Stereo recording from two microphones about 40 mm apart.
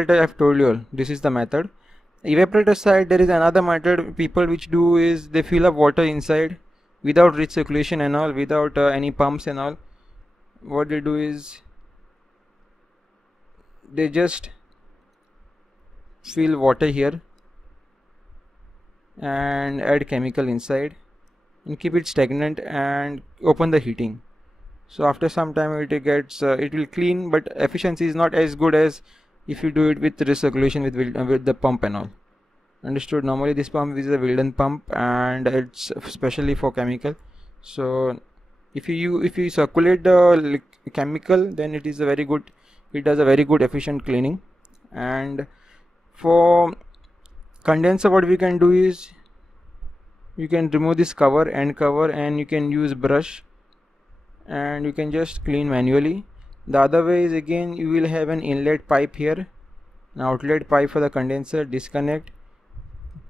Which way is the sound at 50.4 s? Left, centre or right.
Centre.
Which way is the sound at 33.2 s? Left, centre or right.
Centre.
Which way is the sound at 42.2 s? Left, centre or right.
Centre.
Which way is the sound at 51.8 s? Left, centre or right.
Right.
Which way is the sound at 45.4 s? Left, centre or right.
Centre.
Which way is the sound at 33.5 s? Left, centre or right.
Centre.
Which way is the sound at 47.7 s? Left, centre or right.
Right.